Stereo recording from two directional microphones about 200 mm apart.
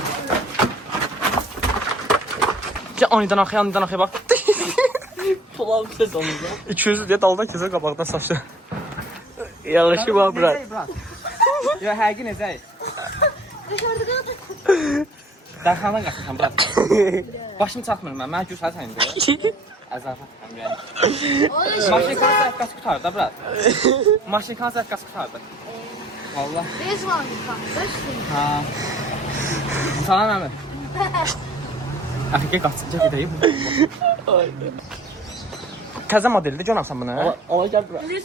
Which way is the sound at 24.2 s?
15° right (ahead or behind).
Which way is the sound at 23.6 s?
30° right (ahead or behind).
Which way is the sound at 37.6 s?
50° right (ahead or behind).